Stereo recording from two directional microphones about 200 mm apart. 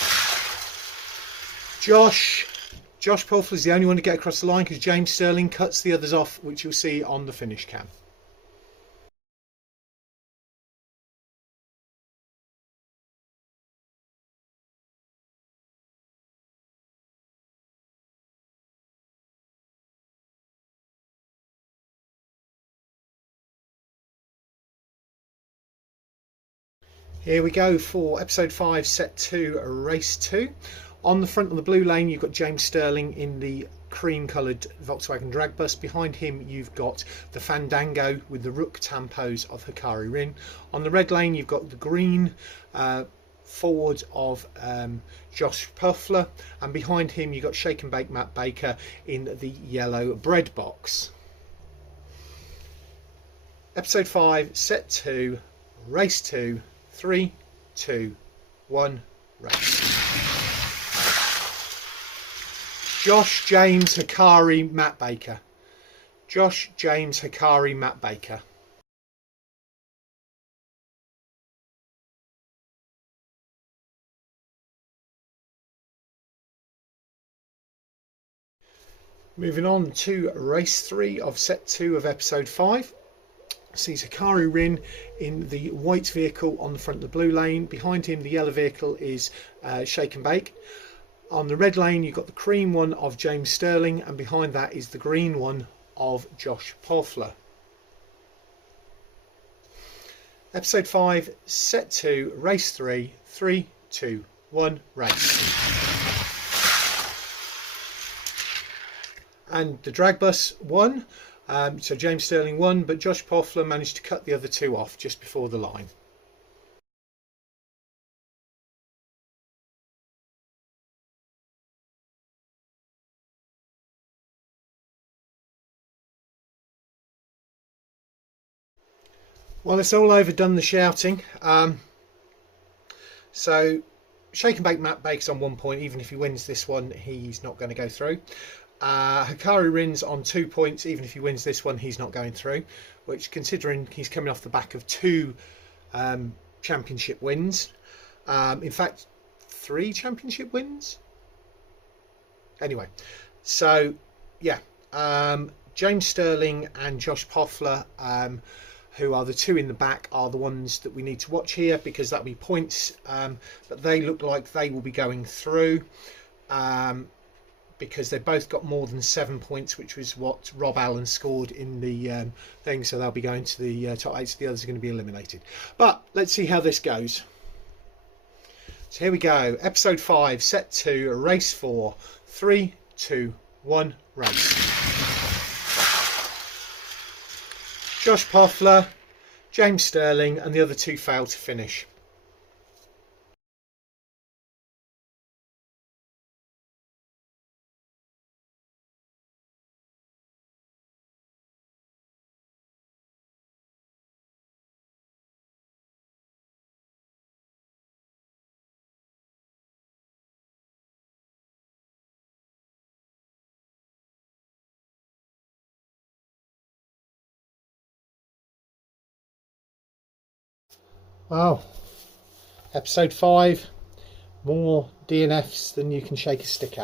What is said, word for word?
Josh. Josh Pulford is the only one to get across the line because James Sterling cuts the others off, which you'll see on the finish cam. Here we go for episode five, set two, race two. On the front of the blue lane, you've got James Sterling in the cream coloured Volkswagen drag bus. Behind him, you've got the Fandango with the Rook tampos of Hikari Rin. On the red lane, you've got the green uh, Ford of um, Josh Puffler. And behind him, you've got Shake and Bake Matt Baker in the yellow bread box. Episode five, set two, race two, three, two, one, race. Josh, James, Hikari, Matt Baker. Josh, James, Hikari, Matt Baker. Moving on to race three of set two of episode five. Sees Hikari Rin in the white vehicle on the front of the blue lane. Behind him, the yellow vehicle is uh, Shake and Bake. On the red lane, you've got the cream one of James Sterling, and behind that is the green one of Josh Pulfler. Episode five, set two, race three, three, two, one, race. And the drag bus won, um, so James Sterling won, but Josh Pulfler managed to cut the other two off just before the line. Well, it's all over, done the shouting. Um, so, Shake and Bake Matt Baker's on one point. Even if he wins this one, he's not going to go through. Uh, Hikari Rin's on two points. Even if he wins this one, he's not going through. Which, considering he's coming off the back of two um, championship wins. Um, in fact, three championship wins? Anyway, so, yeah. Um, James Sterling and Josh Pulfler, um, who are the two in the back, are the ones that we need to watch here, because that'll be points, um, but they look like they will be going through um, because they've both got more than seven points, which was what Rob Allen scored in the um, thing, so they'll be going to the uh, top eight, so the others are going to be eliminated. But let's see how this goes. So here we go, episode five, set two, race four, three, two, one, race. Josh Pulfler, James Sterling, and the other two failed to finish. Wow, episode five, more D N Fs than you can shake a stick at.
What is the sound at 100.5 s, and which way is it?
Speech, 50° right (ahead or behind).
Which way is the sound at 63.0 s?
50° right (ahead or behind).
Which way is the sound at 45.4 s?
55° right (ahead or behind).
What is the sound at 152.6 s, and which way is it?
Speech, 45° right (ahead or behind).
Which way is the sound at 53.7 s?
50° right (ahead or behind).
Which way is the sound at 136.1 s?
50° right (ahead or behind).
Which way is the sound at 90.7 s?
50° right (ahead or behind).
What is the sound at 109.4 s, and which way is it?
Speech, 55° right (ahead or behind).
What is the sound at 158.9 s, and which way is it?
Speech, 50° right (ahead or behind).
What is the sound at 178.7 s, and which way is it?
Speech, 45° right (ahead or behind).